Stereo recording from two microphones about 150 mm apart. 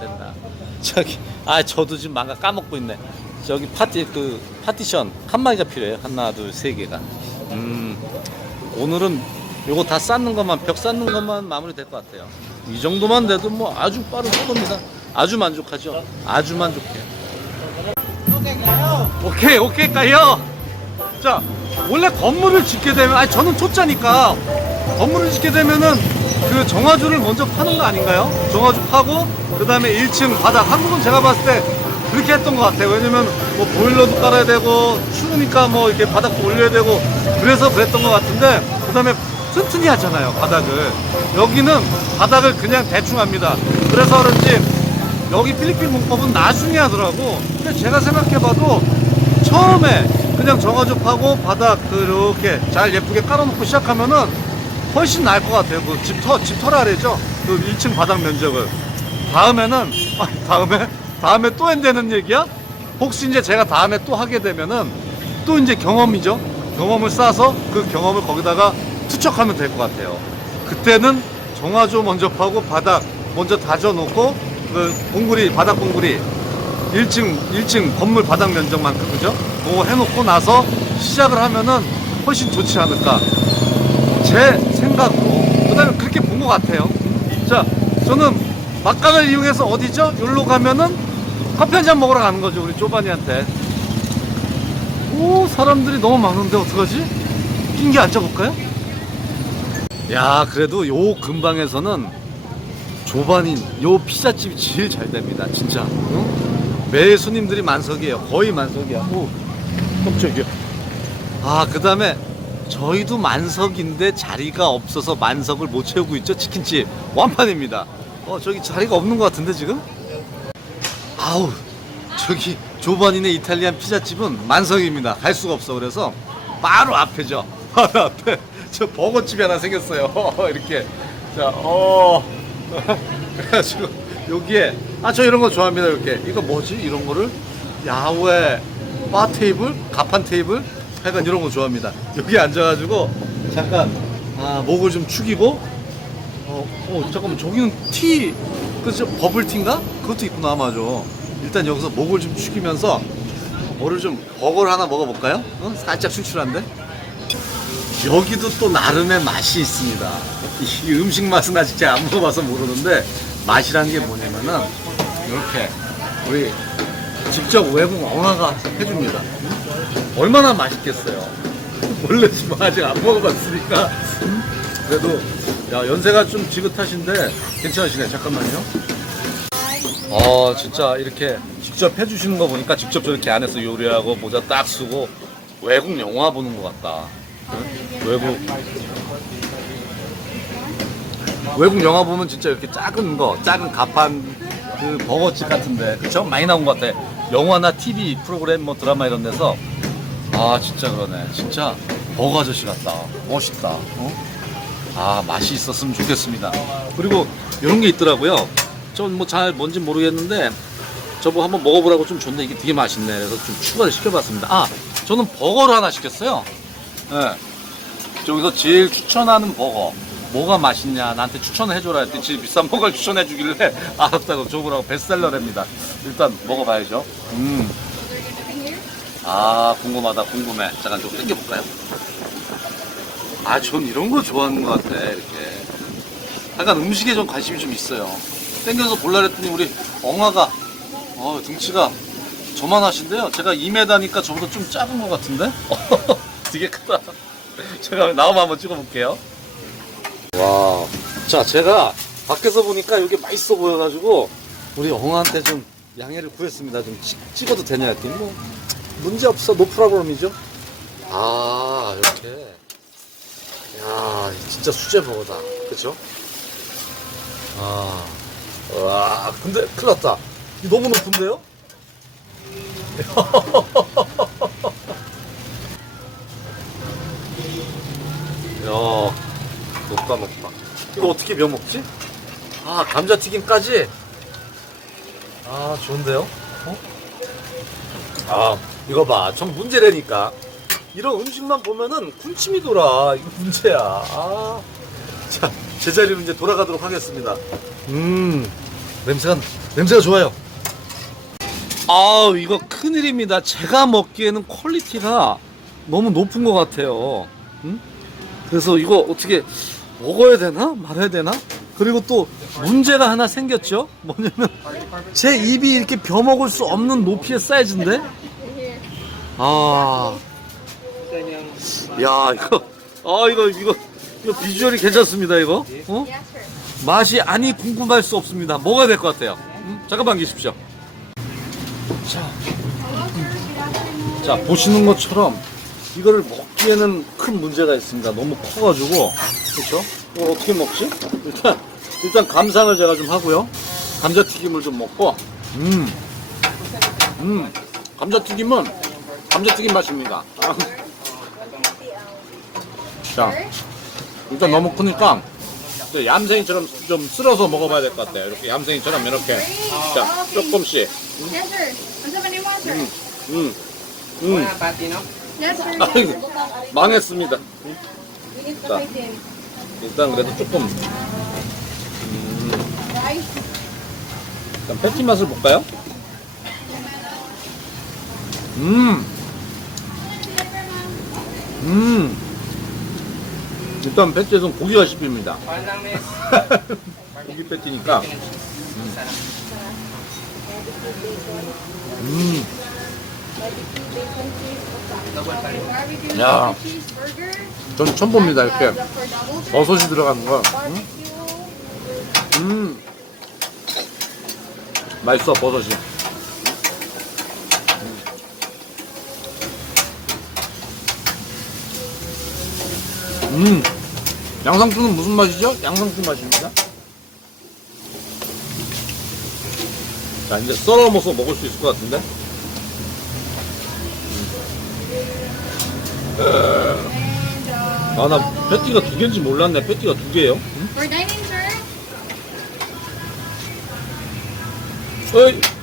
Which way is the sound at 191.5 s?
10° right (ahead or behind).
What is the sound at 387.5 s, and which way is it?
Speech, 25° left (ahead or behind).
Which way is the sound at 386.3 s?
30° left (ahead or behind).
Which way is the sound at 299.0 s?
10° right (ahead or behind).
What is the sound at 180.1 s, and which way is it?
Speech, 5° right (ahead or behind).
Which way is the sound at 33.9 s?
5° right (ahead or behind).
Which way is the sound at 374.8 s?
40° left (ahead or behind).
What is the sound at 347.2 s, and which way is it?
Speech, 30° left (ahead or behind).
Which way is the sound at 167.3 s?
10° left (ahead or behind).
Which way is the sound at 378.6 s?
35° left (ahead or behind).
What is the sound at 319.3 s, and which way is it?
A man's voice, 10° right (ahead or behind).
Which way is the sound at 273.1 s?
15° right (ahead or behind).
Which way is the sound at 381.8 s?
30° left (ahead or behind).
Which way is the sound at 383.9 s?
35° left (ahead or behind).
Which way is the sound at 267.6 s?
25° right (ahead or behind).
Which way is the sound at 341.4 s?
40° left (ahead or behind).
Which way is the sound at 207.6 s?
Centre (ahead or behind).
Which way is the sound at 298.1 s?
10° right (ahead or behind).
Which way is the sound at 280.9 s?
15° right (ahead or behind).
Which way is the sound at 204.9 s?
10° right (ahead or behind).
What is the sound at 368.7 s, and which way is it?
Speech, 35° left (ahead or behind).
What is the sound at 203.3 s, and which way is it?
Speech, 20° right (ahead or behind).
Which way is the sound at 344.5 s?
30° left (ahead or behind).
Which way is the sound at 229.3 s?
10° right (ahead or behind).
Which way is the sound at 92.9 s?
10° right (ahead or behind).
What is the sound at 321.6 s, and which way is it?
Speech, 25° right (ahead or behind).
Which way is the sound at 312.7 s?
10° right (ahead or behind).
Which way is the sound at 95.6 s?
5° right (ahead or behind).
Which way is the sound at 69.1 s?
Centre (ahead or behind).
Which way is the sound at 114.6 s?
5° right (ahead or behind).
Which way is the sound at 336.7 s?
35° left (ahead or behind).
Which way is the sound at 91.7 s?
Centre (ahead or behind).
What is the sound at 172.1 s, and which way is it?
Speech, 10° left (ahead or behind).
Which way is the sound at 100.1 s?
5° right (ahead or behind).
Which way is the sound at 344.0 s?
40° left (ahead or behind).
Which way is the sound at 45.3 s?
Centre (ahead or behind).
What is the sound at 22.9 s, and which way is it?
Speech, 5° right (ahead or behind).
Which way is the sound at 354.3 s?
45° left (ahead or behind).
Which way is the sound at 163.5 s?
Centre (ahead or behind).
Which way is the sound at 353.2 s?
35° left (ahead or behind).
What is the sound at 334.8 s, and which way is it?
Speech, 35° left (ahead or behind).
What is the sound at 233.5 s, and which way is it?
Speech, 5° left (ahead or behind).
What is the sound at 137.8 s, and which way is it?
Speech, 5° left (ahead or behind).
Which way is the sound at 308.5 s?
15° right (ahead or behind).